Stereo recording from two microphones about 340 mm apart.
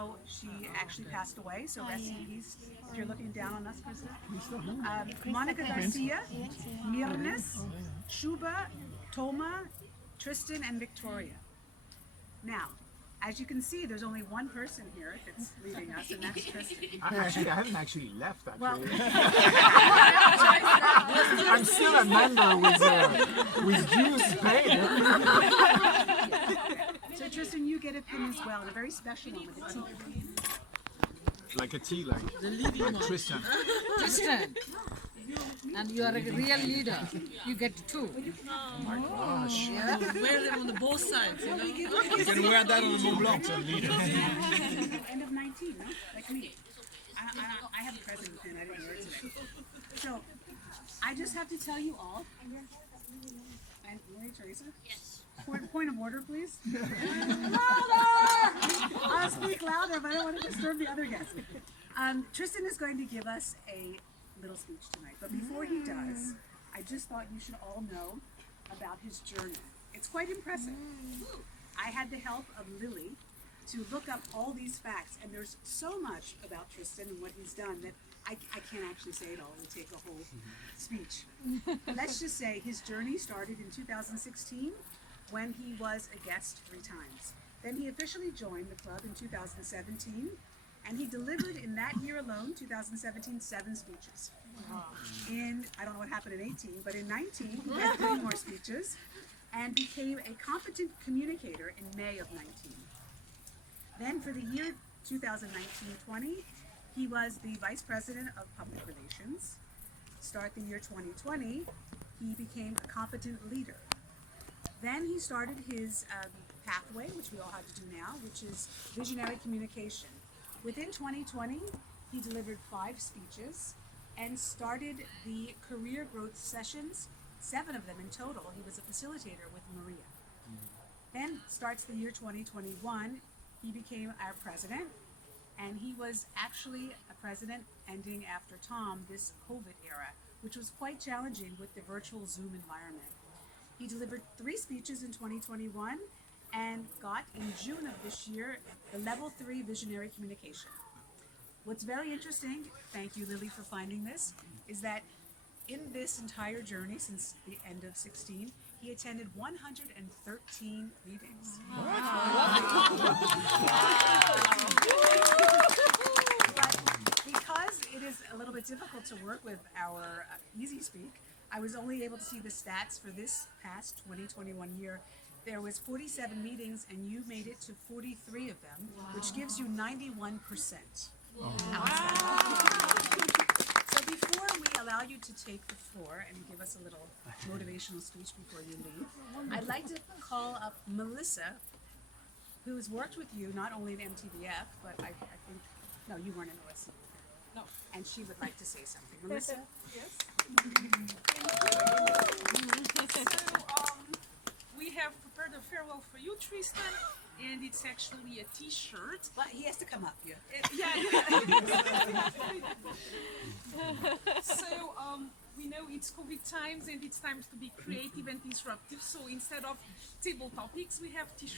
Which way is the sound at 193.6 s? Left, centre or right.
Centre.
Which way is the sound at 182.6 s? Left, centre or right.
Centre.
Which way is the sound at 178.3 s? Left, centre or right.
Centre.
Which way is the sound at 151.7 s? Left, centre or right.
Centre.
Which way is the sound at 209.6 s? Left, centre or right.
Left.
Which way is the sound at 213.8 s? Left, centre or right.
Centre.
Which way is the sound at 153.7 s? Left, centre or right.
Centre.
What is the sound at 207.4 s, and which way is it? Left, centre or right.
Speech, centre.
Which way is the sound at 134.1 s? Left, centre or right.
Centre.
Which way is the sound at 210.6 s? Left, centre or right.
Centre.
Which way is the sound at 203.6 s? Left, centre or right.
Centre.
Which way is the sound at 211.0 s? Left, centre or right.
Centre.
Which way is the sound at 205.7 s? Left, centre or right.
Centre.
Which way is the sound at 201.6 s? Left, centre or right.
Centre.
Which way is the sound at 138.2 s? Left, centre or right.
Centre.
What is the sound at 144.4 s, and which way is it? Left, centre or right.
Speech, centre.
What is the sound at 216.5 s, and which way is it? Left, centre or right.
Speech, centre.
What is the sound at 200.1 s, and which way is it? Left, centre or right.
Clapping, centre.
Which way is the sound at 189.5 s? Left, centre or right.
Centre.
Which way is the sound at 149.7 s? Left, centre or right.
Centre.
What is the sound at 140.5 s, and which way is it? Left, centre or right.
Speech, centre.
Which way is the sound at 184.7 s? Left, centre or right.
Centre.